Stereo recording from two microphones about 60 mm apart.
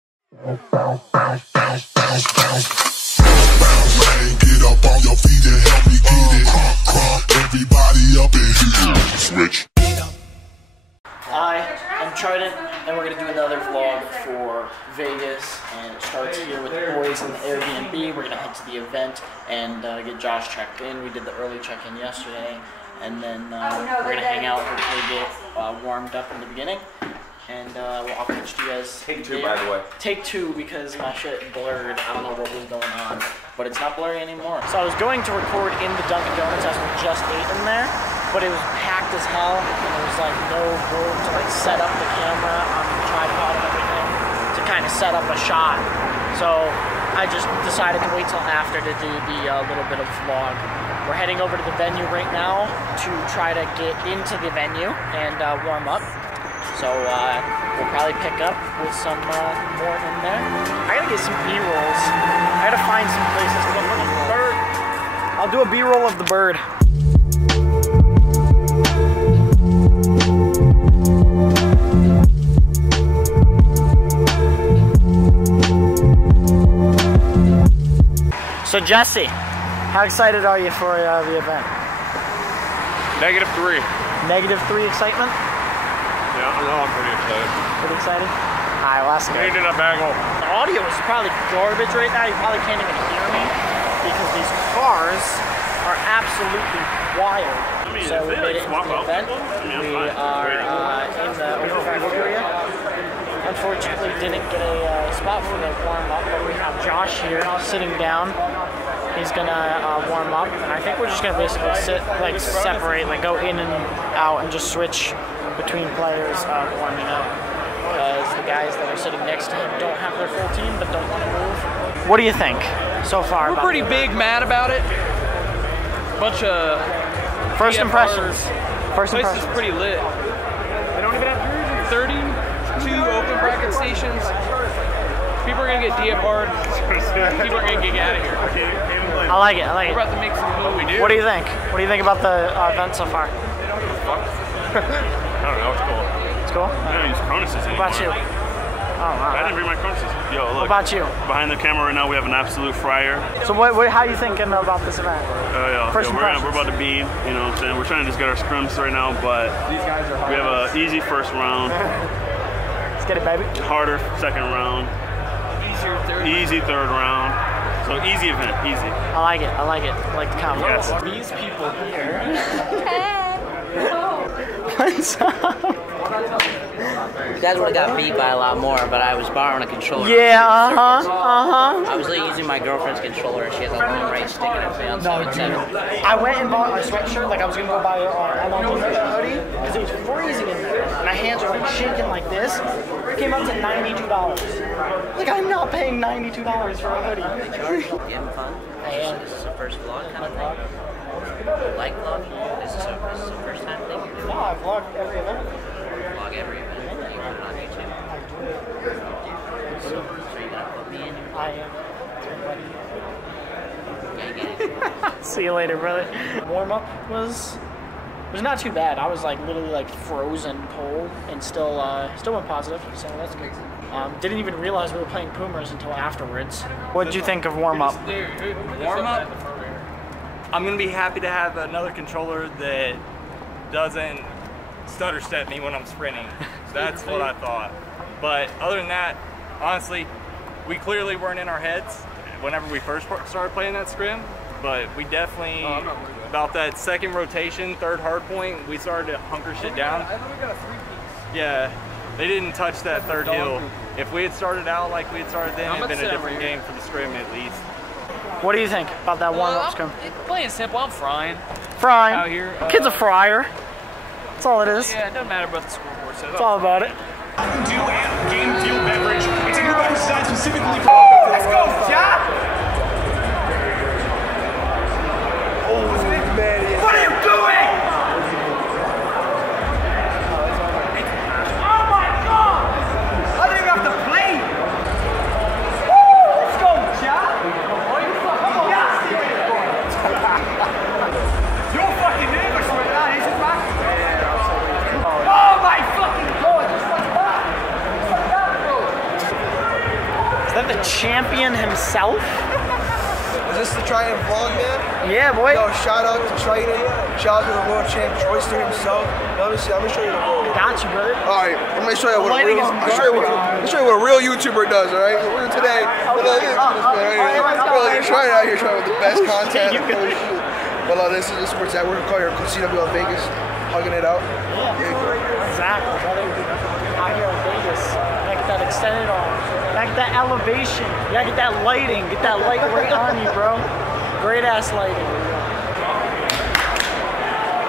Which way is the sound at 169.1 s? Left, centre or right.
Centre.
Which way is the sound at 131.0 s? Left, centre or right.
Left.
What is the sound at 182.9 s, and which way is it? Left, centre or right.
Speech, centre.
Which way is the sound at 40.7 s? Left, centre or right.
Right.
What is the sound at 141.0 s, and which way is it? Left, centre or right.
Speech, centre.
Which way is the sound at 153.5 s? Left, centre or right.
Right.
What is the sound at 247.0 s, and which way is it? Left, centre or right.
Speech, centre.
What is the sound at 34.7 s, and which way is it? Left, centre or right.
Speech, centre.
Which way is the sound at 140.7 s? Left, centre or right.
Centre.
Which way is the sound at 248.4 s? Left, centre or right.
Left.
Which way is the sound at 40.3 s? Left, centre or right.
Right.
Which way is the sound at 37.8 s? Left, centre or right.
Right.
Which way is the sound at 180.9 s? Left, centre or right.
Centre.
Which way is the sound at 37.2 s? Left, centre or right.
Right.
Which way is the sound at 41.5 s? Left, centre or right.
Centre.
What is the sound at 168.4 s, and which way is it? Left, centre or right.
Speech, left.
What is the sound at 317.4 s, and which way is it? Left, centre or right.
Chatter, centre.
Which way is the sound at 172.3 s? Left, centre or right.
Centre.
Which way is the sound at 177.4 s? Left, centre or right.
Left.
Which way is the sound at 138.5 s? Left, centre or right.
Left.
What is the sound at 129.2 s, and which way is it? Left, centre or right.
Speech, centre.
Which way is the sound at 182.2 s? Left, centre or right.
Right.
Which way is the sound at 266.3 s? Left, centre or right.
Right.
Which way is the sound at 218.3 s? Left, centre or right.
Centre.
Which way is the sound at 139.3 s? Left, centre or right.
Centre.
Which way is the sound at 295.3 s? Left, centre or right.
Left.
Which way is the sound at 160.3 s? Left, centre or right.
Centre.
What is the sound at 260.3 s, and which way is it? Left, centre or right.
A man's voice, centre.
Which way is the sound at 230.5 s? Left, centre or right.
Centre.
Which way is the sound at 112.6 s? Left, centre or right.
Centre.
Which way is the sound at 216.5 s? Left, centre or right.
Centre.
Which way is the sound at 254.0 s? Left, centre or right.
Centre.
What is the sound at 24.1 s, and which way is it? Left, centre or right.
Speech, centre.